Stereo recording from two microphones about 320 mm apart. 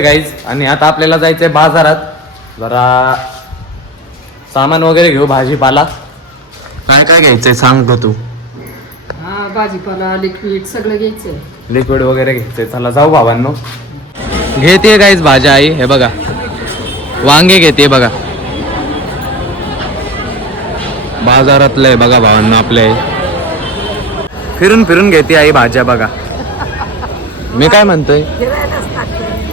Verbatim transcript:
Guys आणि आता आपल्याला जायचंय बाजारात, जरा सामान वगैरे घेऊ, भाजीपाला. काय काय घ्यायचंय सांग ग तू. हा भाजीपाला, लिक्विड सगळं घ्यायचंय, लिक्विड वगैरे घ्यायचंय. चला जाऊ बाबांनो. घेते गाईज भाज्या आई, हे बघा वांगे घेते बघा, बाजारातलं आहे बघा भावांनो. आपले फिरून फिरून घेते आई भाज्या बघा. मी काय म्हणतोय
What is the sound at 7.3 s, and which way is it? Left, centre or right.
A man's voice, centre.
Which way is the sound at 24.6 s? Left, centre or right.
Centre.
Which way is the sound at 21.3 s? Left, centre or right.
Right.